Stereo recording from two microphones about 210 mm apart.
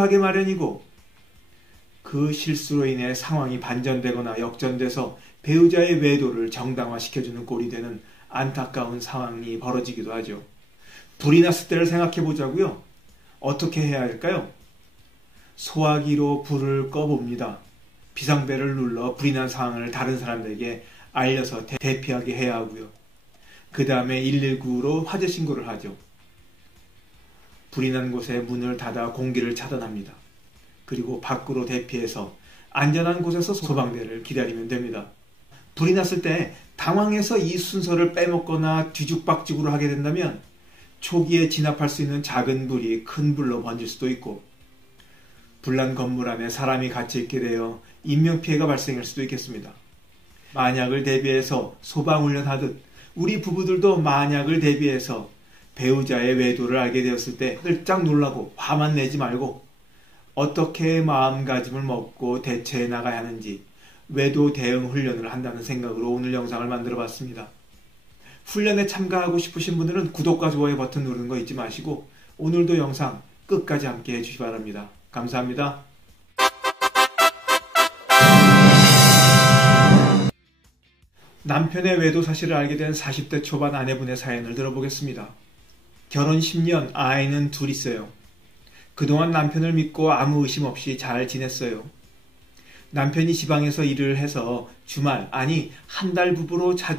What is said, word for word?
하게 마련이고 그 실수로 인해 상황이 반전되거나 역전돼서 배우자의 외도를 정당화시켜주는 꼴이 되는 안타까운 상황이 벌어지기도 하죠. 불이 났을 때를 생각해 보자고요. 어떻게 해야 할까요? 소화기로 불을 꺼봅니다. 비상벨을 눌러 불이 난 상황을 다른 사람들에게 알려서 대피하게 해야 하고요. 그 다음에 일일구로 화재 신고를 하죠. 불이 난 곳에 문을 닫아 공기를 차단합니다. 그리고 밖으로 대피해서 안전한 곳에서 소방대를 기다리면 됩니다. 불이 났을 때 당황해서 이 순서를 빼먹거나 뒤죽박죽으로 하게 된다면 초기에 진압할 수 있는 작은 불이 큰 불로 번질 수도 있고 불난 건물 안에 사람이 갇혀 있게 되어 인명피해가 발생할 수도 있겠습니다. 만약을 대비해서 소방훈련하듯 우리 부부들도 만약을 대비해서 배우자의 외도를 알게 되었을 때 깜짝 놀라고 화만 내지 말고 어떻게 마음가짐을 먹고 대처해 나가야 하는지 외도 대응 훈련을 한다는 생각으로 오늘 영상을 만들어 봤습니다. 훈련에 참가하고 싶으신 분들은 구독과 좋아요 버튼 누르는 거 잊지 마시고 오늘도 영상 끝까지 함께 해주시기 바랍니다. 감사합니다. 남편의 외도 사실을 알게 된 사십 대 초반 아내분의 사연을 들어보겠습니다. 결혼 십 년, 아이는 둘 있어요. 그동안 남편을 믿고 아무 의심 없이 잘 지냈어요. 남편이 지방에서 일을 해서 주말, 아니 한 달 부부로 자,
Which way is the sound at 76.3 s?
Centre (ahead or behind).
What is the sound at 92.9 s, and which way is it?
A man's voice, 5° left (ahead or behind).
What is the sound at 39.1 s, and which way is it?
Speech, 5° left (ahead or behind).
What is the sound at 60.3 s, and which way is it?
A man's voice, 10° left (ahead or behind).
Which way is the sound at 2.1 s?
5° left (ahead or behind).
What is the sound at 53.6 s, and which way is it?
Speech, 5° left (ahead or behind).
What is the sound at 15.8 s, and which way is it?
Speech, 5° left (ahead or behind).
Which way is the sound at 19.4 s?
5° left (ahead or behind).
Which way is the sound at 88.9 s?
5° left (ahead or behind).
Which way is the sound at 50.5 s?
5° left (ahead or behind).